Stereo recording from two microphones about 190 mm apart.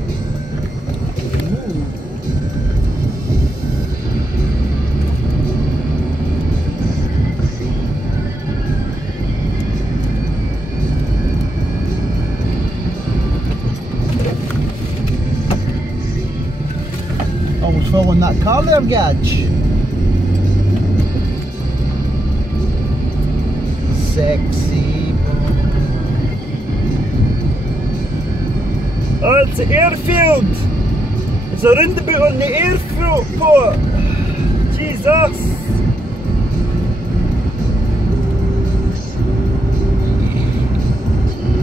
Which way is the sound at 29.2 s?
15° right (ahead or behind).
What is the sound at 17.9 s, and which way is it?
Speech, 15° right (ahead or behind).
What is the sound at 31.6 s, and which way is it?
Speech, 15° right (ahead or behind).